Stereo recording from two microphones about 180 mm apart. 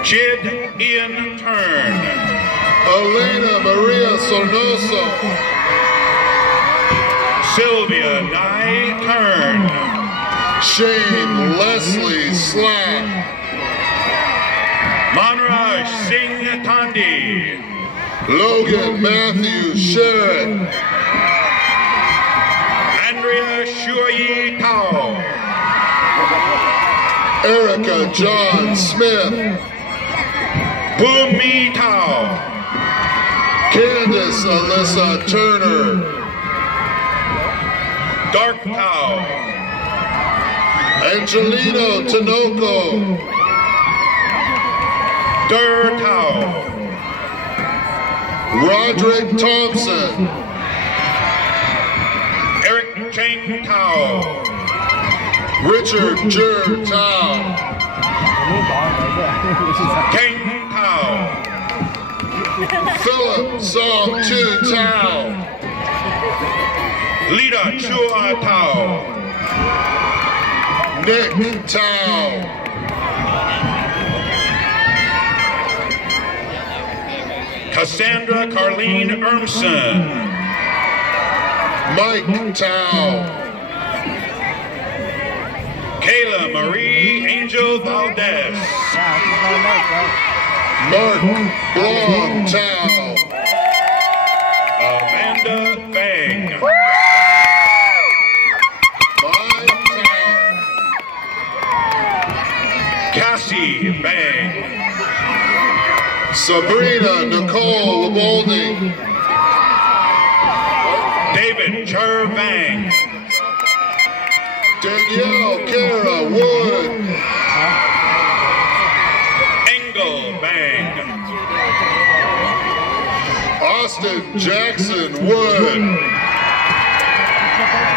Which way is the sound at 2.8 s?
50° right (ahead or behind).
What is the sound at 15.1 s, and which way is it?
Speech, 45° right (ahead or behind).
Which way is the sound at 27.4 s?
45° right (ahead or behind).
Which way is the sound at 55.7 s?
45° right (ahead or behind).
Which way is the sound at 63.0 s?
45° right (ahead or behind).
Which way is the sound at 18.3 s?
45° right (ahead or behind).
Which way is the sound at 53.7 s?
45° right (ahead or behind).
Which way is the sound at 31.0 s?
45° right (ahead or behind).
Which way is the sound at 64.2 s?
45° right (ahead or behind).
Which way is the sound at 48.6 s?
45° right (ahead or behind).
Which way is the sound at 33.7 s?
45° right (ahead or behind).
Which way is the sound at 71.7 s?
50° right (ahead or behind).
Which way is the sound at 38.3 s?
45° right (ahead or behind).